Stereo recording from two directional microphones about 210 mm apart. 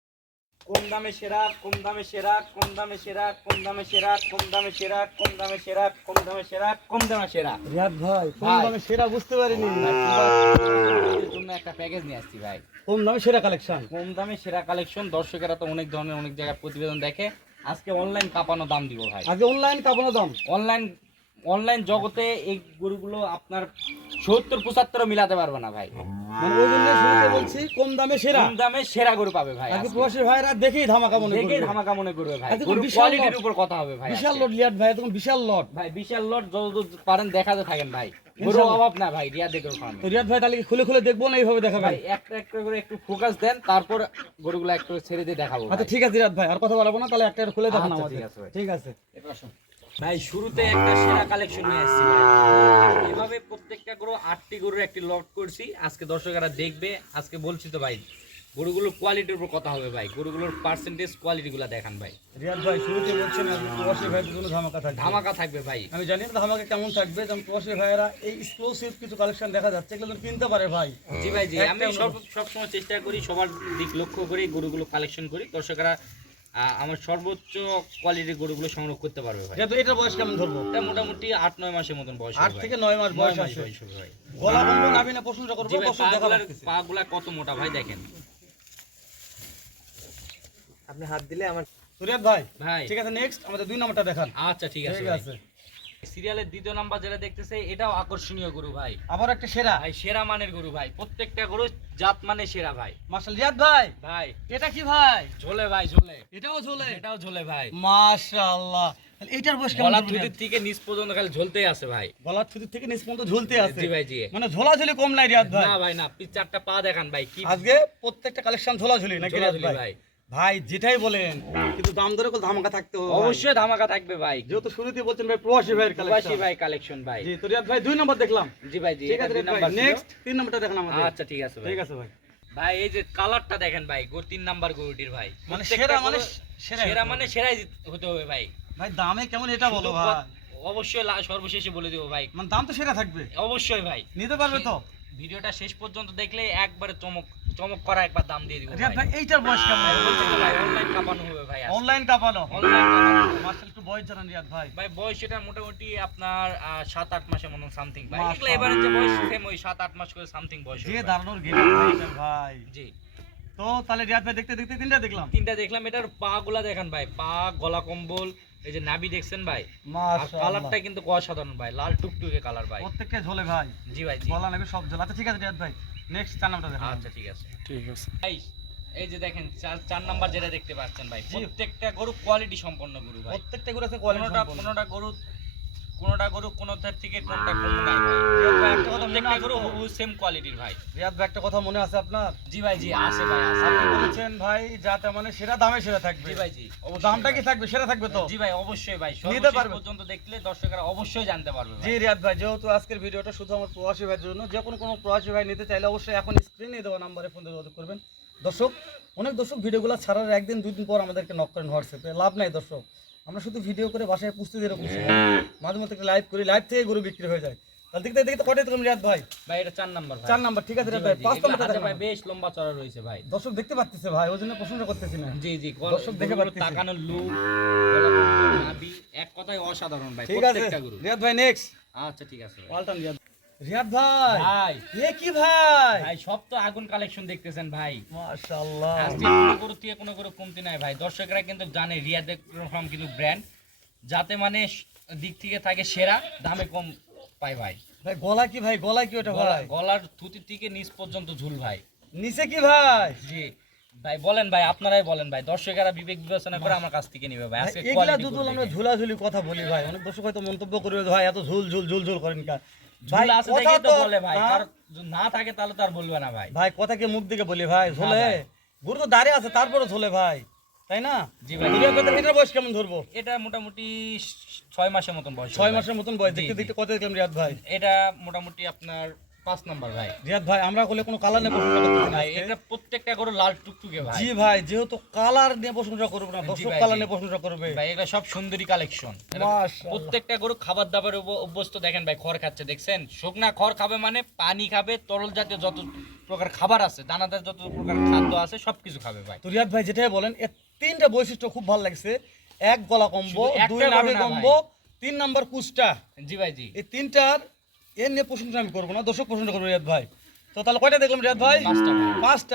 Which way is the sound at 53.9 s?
65° left (ahead or behind).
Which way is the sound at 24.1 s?
30° left (ahead or behind).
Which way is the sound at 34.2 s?
25° right (ahead or behind).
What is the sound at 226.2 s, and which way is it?
A man's voice, 50° left (ahead or behind).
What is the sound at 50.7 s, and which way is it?
Livestock, 35° right (ahead or behind).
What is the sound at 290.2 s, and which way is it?
A man's voice, 55° left (ahead or behind).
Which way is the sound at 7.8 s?
25° right (ahead or behind).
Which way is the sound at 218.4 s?
60° left (ahead or behind).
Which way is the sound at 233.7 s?
60° left (ahead or behind).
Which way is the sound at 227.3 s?
20° right (ahead or behind).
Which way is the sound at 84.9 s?
60° left (ahead or behind).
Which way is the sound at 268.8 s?
60° left (ahead or behind).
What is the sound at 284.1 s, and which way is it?
A man's voice, 60° left (ahead or behind).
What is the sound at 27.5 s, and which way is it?
A man's voice, 25° right (ahead or behind).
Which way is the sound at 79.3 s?
45° left (ahead or behind).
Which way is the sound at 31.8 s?
25° left (ahead or behind).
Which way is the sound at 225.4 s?
65° left (ahead or behind).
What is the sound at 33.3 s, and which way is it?
Speech, 25° left (ahead or behind).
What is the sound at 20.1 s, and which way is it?
Speech, 35° right (ahead or behind).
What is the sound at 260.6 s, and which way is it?
A man's voice, 30° left (ahead or behind).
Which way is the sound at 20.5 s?
25° left (ahead or behind).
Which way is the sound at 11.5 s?
20° left (ahead or behind).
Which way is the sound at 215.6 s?
60° left (ahead or behind).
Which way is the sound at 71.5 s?
60° left (ahead or behind).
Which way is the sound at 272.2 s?
60° left (ahead or behind).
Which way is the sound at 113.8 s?
55° left (ahead or behind).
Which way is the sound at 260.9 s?
60° left (ahead or behind).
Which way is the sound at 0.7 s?
40° left (ahead or behind).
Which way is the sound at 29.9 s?
25° right (ahead or behind).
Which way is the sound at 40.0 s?
25° right (ahead or behind).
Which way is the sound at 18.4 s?
Centre (ahead or behind).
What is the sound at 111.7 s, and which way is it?
Speech, 30° left (ahead or behind).